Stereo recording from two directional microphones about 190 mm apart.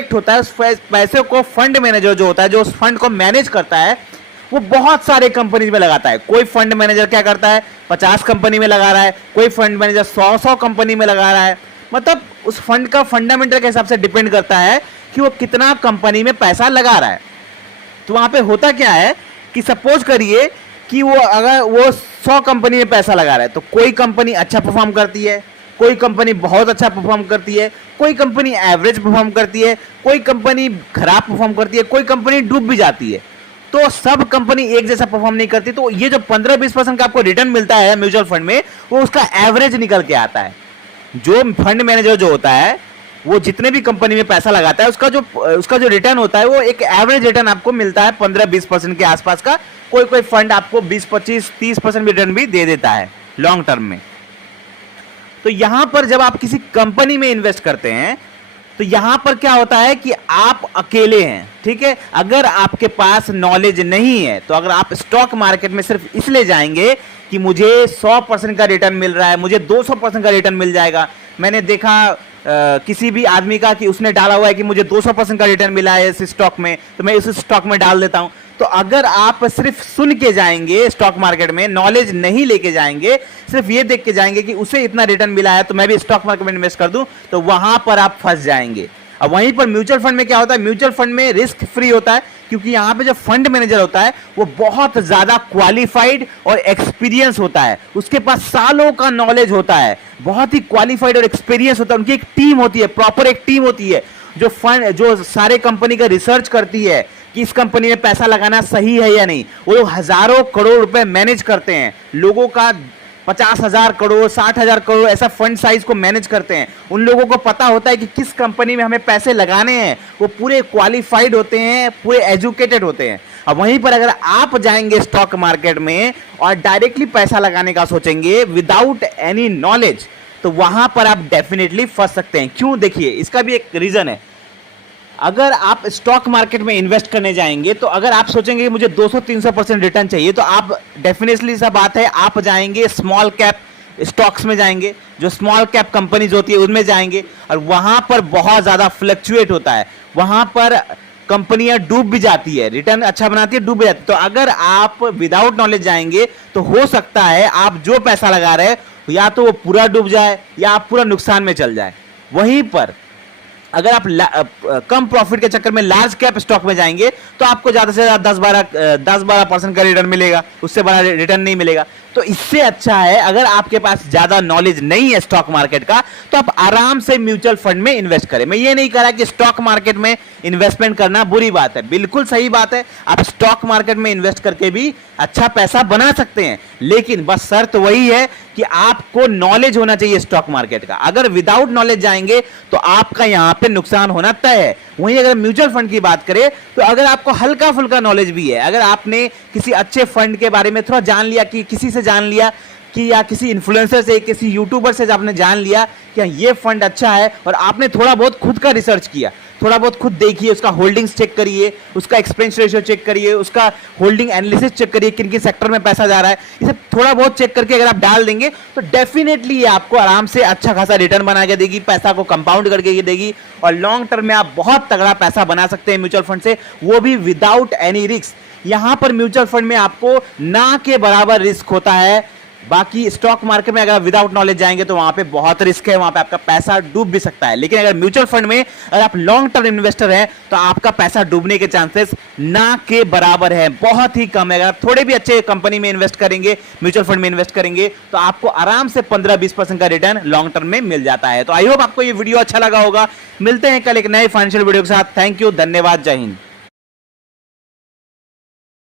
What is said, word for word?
होता है, उस पैसे को फंड मैनेजर जो होता है, जो उस फंड को मैनेज करता है, वो बहुत सारे कंपनी में लगाता है। कोई फंड मैनेजर क्या करता है, पचास कंपनी में लगा रहा है, कोई फंड मैनेजर सौ सौ कंपनी में लगा रहा है। मतलब उस फंड का फंडामेंटल के हिसाब से डिपेंड करता है कि वो कितना कंपनी में पैसा लगा रहा है। तो वहां पे होता क्या है कि सपोज करिए कि वो अगर वो सौ कंपनी में पैसा लगा रहा है, तो कोई कंपनी अच्छा परफॉर्म करती है, कोई कंपनी बहुत अच्छा परफॉर्म करती है, कोई कंपनी एवरेज परफॉर्म करती है, कोई कंपनी खराब परफॉर्म करती है, कोई कंपनी डूब भी जाती है। तो सब कंपनी एक जैसा परफॉर्म नहीं करती। तो ये जो पंद्रह बीस परसेंट का आपको रिटर्न मिलता है म्यूचुअल फंड में, वो उसका एवरेज निकल के आता है। जो फंड मैनेजर जो होता है, वो जितने भी कंपनी में पैसा लगाता है, उसका जो उसका जो रिटर्न होता है, वो एक एवरेज रिटर्न आपको मिलता है पंद्रह बीस परसेंट के आसपास का। कोई कोई फंड आपको बीस पच्चीस तीस परसेंट रिटर्न भी दे देता है लॉन्ग टर्म में। तो यहां पर जब आप किसी कंपनी में इन्वेस्ट करते हैं, तो यहां पर क्या होता है कि आप अकेले हैं, ठीक है। अगर आपके पास नॉलेज नहीं है, तो अगर आप स्टॉक मार्केट में सिर्फ इसलिए जाएंगे कि मुझे सौ परसेंट का रिटर्न मिल रहा है, मुझे दो सौ परसेंट का रिटर्न मिल जाएगा। मैंने देखा आ, किसी भी आदमी का कि उसने डाला हुआ है कि मुझे दो सौ परसेंट का रिटर्न मिला है इस स्टॉक में, तो मैं इस स्टॉक में डाल देता हूं। तो अगर आप सिर्फ सुन के जाएंगे स्टॉक मार्केट में, नॉलेज नहीं लेके जाएंगे, सिर्फ ये देख के जाएंगे कि उसे इतना रिटर्न मिला है तो मैं भी स्टॉक मार्केट में इन्वेस्ट कर दूं, तो वहां पर आप फंस जाएंगे। अब वहीं पर म्यूचुअल फंड में क्या होता है, म्यूचुअल फंड में रिस्क फ्री होता है, क्योंकि यहाँ पे जो फंड मैनेजर होता है वो बहुत ज्यादा क्वालिफाइड और एक्सपीरियंस होता है, उसके पास सालों का नॉलेज होता है, बहुत ही क्वालिफाइड और एक्सपीरियंस होता है। उनकी एक टीम होती है, प्रॉपर एक टीम होती है जो फंड जो सारे कंपनी का रिसर्च करती है कि इस कंपनी में पैसा लगाना सही है या नहीं। वो हजारों करोड़ रुपए मैनेज करते हैं, लोगों का पचास हजार करोड़ साठ हजार करोड़ ऐसा फंड साइज को मैनेज करते हैं। उन लोगों को पता होता है कि किस कंपनी में हमें पैसे लगाने हैं, वो पूरे क्वालिफाइड होते हैं, पूरे एजुकेटेड होते हैं। अब वहीं पर अगर आप जाएंगे स्टॉक मार्केट में और डायरेक्टली पैसा लगाने का सोचेंगे विदाउट एनी नॉलेज, तो वहां पर आप डेफिनेटली फंस सकते हैं। क्यों, देखिए इसका भी एक रीजन है। अगर आप स्टॉक मार्केट में इन्वेस्ट करने जाएंगे, तो अगर आप सोचेंगे मुझे दो सौ तीन सौ परसेंट रिटर्न चाहिए, तो आप डेफिनेटली सा बात है आप जाएंगे स्मॉल कैप स्टॉक्स में जाएंगे, जो स्मॉल कैप कंपनीज होती है उनमें जाएंगे, और वहां पर बहुत ज्यादा फ्लक्चुएट होता है, वहां पर कंपनियां डूब भी जाती है, रिटर्न अच्छा बनाती है, डूब भी जाती है। तो अगर आप विदाउट नॉलेज जाएंगे तो हो सकता है आप जो पैसा लगा रहे हैं या तो वो पूरा डूब जाए या आप पूरा नुकसान में चल जाए। वहीं पर अगर आप कम प्रॉफिट के चक्कर में लार्ज कैप स्टॉक में जाएंगे तो आपको ज्यादा से ज्यादा दस बारह दस बारह परसेंट का रिटर्न मिलेगा, उससे बड़ा रिटर्न नहीं मिलेगा। तो इससे अच्छा है अगर आपके पास ज्यादा नॉलेज नहीं है स्टॉक मार्केट का, तो आप आराम से म्यूचुअल फंड में इन्वेस्ट करें। मैं ये नहीं कह रहा कि स्टॉक मार्केट में इन्वेस्टमेंट करना बुरी बात है, बिल्कुल सही बात है। आप स्टॉक मार्केट में इन्वेस्ट करके भी अच्छा पैसा बना सकते हैं, लेकिन बस शर्त वही है कि आपको नॉलेज होना चाहिए स्टॉक मार्केट का। अगर विदाउट नॉलेज जाएंगे तो आपका यहां पे नुकसान होना तय है। वहीं अगर म्यूचुअल फंड की बात करें तो अगर आपको हल्का फुल्का नॉलेज भी है, अगर आपने किसी अच्छे फंड के बारे में थोड़ा जान लिया, कि किसी से जान लिया कि या किसी इन्फ्लुएंसर से, किसी यूट्यूबर से आपने जान लिया कि ये फंड अच्छा है, और आपने थोड़ा बहुत खुद का रिसर्च किया, थोड़ा बहुत खुद देखिए, उसका होल्डिंग्स चेक करिए, उसका एक्सपेंस रेशियो चेक करिए, उसका होल्डिंग एनालिसिस चेक करिए, किन किन सेक्टर में पैसा जा रहा है, इसे थोड़ा बहुत चेक करके अगर आप डाल देंगे तो डेफिनेटली ये आपको आराम से अच्छा खासा रिटर्न बना के देगी, पैसा को कंपाउंड करके देगी, और लॉन्ग टर्म में आप बहुत तगड़ा पैसा बना सकते हैं म्यूचुअल फंड से, वो भी विदाउट एनी रिस्क। यहां पर म्यूचुअल फंड में आपको ना के बराबर रिस्क होता है, बाकी स्टॉक मार्केट में अगर विदाउट नॉलेज जाएंगे तो वहां पे बहुत रिस्क है, वहां पे आपका पैसा डूब भी सकता है। लेकिन अगर म्यूचुअल फंड में अगर आप लॉन्ग टर्म इन्वेस्टर हैं तो आपका पैसा डूबने के चांसेस ना के बराबर है, बहुत ही कम है। अगर आप थोड़े भी अच्छे कंपनी में इन्वेस्ट करेंगे, म्यूचुअल फंड में इन्वेस्ट करेंगे, तो आपको आराम से पंद्रह बीस परसेंट का रिटर्न लॉन्ग टर्म में मिल जाता है। तो आई होप आपको ये वीडियो अच्छा लगा होगा। मिलते हैं कल एक नए फाइनेंशियल वीडियो के साथ। थैंक यू, धन्यवाद, जय हिंद।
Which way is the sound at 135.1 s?
25° right (ahead or behind).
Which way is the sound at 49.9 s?
20° right (ahead or behind).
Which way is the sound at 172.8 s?
25° right (ahead or behind).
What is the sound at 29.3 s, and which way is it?
A man's voice, 40° right (ahead or behind).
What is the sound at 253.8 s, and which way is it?
Speech, 25° right (ahead or behind).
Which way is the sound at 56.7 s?
30° right (ahead or behind).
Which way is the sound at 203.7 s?
45° right (ahead or behind).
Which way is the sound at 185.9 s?
40° right (ahead or behind).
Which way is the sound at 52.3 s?
45° right (ahead or behind).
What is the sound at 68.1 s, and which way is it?
A man's voice, 10° right (ahead or behind).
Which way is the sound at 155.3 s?
35° right (ahead or behind).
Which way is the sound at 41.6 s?
30° right (ahead or behind).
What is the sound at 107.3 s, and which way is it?
A man's voice, 30° right (ahead or behind).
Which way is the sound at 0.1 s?
25° right (ahead or behind).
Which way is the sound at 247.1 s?
30° right (ahead or behind).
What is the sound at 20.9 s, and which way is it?
A man's voice, 35° right (ahead or behind).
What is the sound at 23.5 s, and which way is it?
A man's voice, 45° right (ahead or behind).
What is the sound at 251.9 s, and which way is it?
Speech, 25° right (ahead or behind).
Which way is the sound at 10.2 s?
45° right (ahead or behind).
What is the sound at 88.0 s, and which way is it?
Speech, 15° right (ahead or behind).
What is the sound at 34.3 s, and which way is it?
A man's voice, 30° right (ahead or behind).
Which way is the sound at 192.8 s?
45° right (ahead or behind).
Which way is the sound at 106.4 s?
20° right (ahead or behind).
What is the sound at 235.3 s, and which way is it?
A man's voice, 35° right (ahead or behind).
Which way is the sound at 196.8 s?
40° right (ahead or behind).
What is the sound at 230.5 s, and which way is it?
Speech, 35° right (ahead or behind).